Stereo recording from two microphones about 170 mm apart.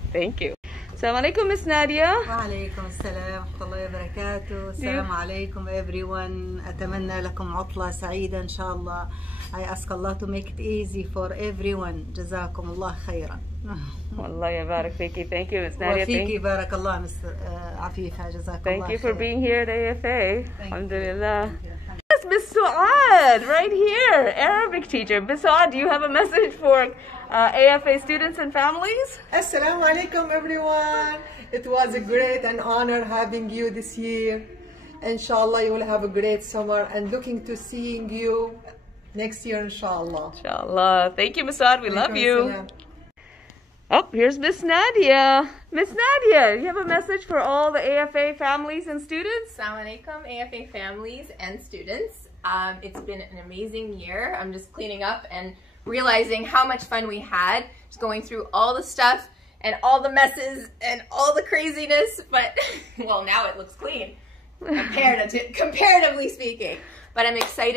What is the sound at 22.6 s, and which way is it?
A woman's voice, centre (ahead or behind).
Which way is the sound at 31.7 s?
20° right (ahead or behind).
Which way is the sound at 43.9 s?
Centre (ahead or behind).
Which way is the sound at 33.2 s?
15° right (ahead or behind).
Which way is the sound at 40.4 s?
10° left (ahead or behind).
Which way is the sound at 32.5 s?
45° right (ahead or behind).